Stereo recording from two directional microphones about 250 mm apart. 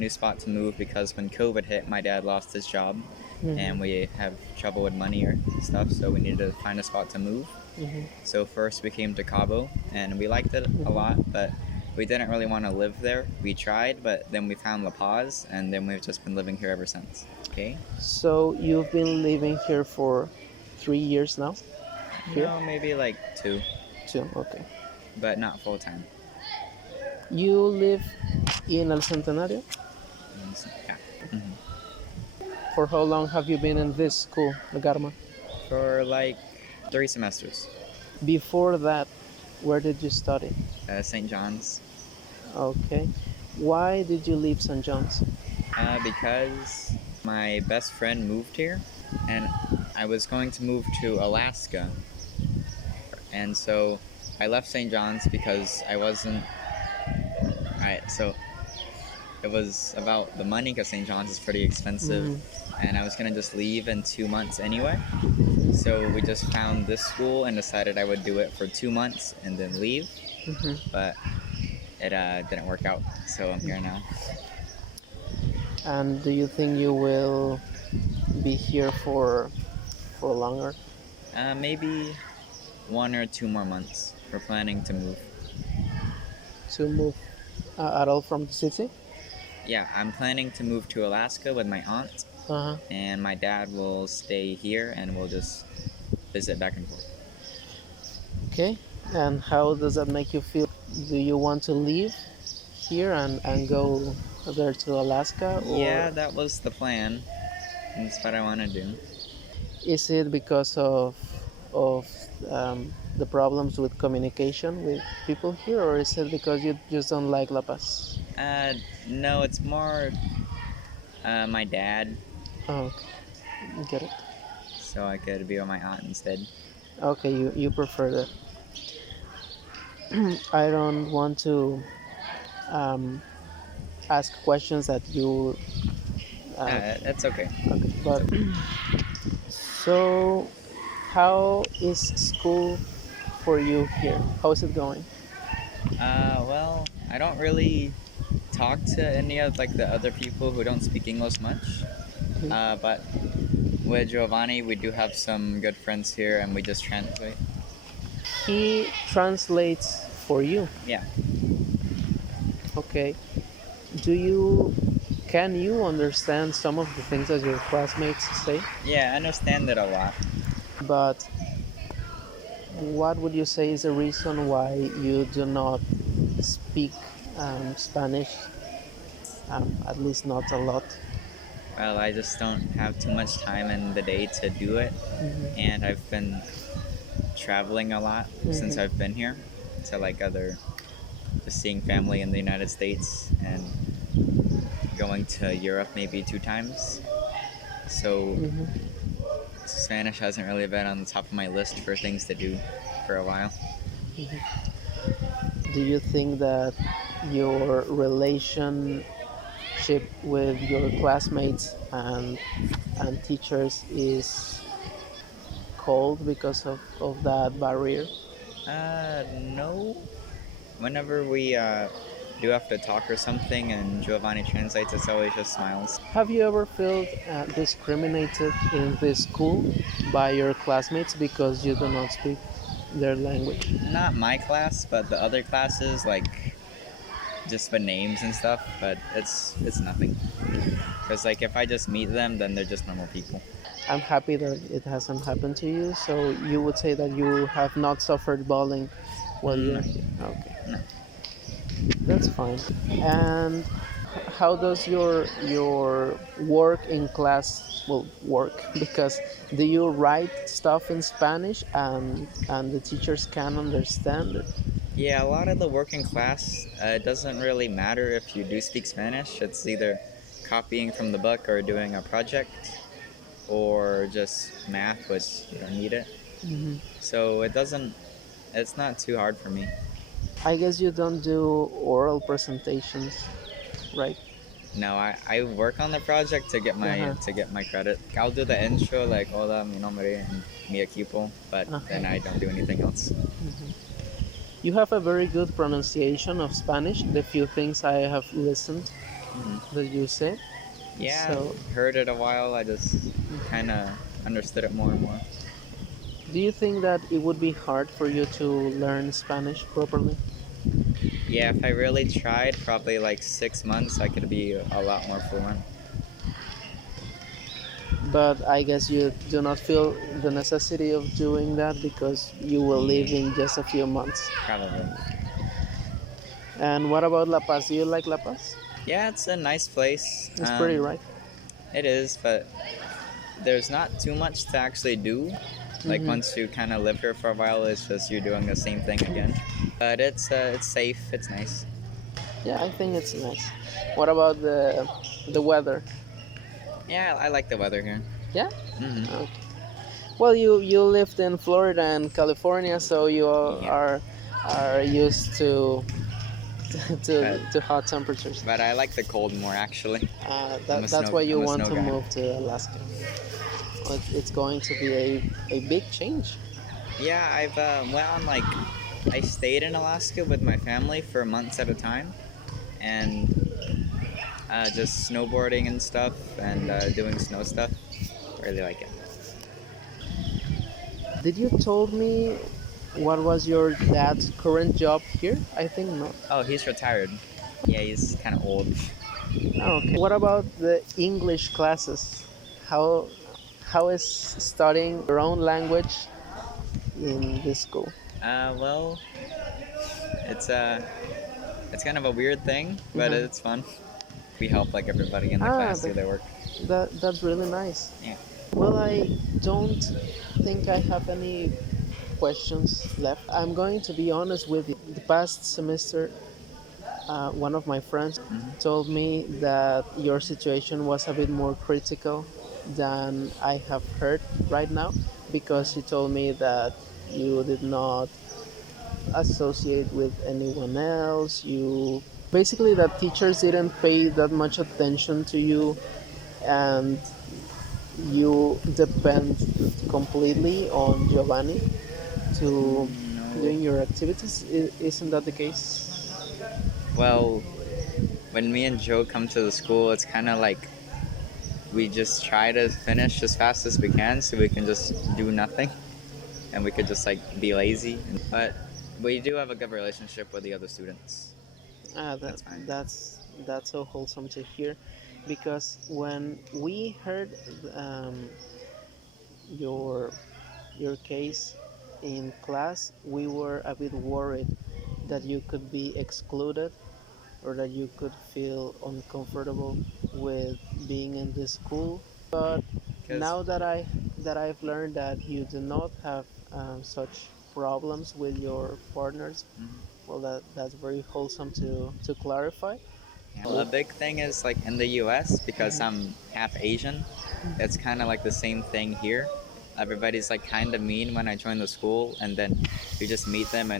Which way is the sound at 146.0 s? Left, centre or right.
Left.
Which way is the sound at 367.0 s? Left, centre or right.
Left.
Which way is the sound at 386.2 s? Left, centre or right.
Left.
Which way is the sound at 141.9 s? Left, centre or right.
Centre.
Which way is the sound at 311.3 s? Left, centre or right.
Left.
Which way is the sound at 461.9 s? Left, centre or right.
Centre.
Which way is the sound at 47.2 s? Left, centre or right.
Left.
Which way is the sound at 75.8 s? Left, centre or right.
Centre.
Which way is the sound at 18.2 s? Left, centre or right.
Centre.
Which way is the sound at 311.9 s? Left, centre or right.
Left.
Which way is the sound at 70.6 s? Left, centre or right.
Centre.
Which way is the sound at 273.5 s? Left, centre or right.
Left.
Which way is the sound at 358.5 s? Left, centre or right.
Left.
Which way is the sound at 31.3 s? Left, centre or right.
Left.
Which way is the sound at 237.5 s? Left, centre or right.
Left.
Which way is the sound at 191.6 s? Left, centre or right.
Left.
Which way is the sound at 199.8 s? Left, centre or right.
Left.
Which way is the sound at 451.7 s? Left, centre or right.
Left.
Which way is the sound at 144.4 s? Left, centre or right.
Centre.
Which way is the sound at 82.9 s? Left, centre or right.
Left.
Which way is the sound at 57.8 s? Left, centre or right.
Left.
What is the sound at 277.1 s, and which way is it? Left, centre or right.
Speech, left.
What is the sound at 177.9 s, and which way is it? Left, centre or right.
Speech, centre.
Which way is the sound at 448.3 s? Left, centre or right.
Left.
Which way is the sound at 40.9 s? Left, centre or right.
Left.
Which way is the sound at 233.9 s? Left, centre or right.
Left.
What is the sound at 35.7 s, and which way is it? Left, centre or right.
Speech, left.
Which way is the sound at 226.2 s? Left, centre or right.
Centre.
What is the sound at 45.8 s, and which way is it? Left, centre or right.
Fowl, left.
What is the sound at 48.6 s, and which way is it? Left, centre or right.
Speech, left.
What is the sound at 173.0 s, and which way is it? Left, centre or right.
Speech, centre.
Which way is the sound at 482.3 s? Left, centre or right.
Centre.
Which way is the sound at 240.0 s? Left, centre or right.
Left.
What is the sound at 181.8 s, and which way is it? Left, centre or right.
Speech, left.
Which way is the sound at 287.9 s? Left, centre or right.
Left.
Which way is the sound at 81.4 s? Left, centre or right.
Left.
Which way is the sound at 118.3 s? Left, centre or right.
Left.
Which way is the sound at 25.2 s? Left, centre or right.
Left.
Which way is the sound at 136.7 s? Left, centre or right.
Left.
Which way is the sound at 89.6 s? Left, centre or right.
Left.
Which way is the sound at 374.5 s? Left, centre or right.
Left.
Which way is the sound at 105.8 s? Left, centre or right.
Left.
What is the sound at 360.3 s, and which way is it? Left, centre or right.
Speech, right.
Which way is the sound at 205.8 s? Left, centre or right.
Centre.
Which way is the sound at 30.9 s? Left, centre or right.
Left.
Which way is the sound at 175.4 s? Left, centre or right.
Centre.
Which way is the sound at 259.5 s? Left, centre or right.
Centre.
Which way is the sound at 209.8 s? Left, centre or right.
Centre.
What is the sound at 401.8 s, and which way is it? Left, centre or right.
Speech, left.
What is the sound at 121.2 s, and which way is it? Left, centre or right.
Speech, left.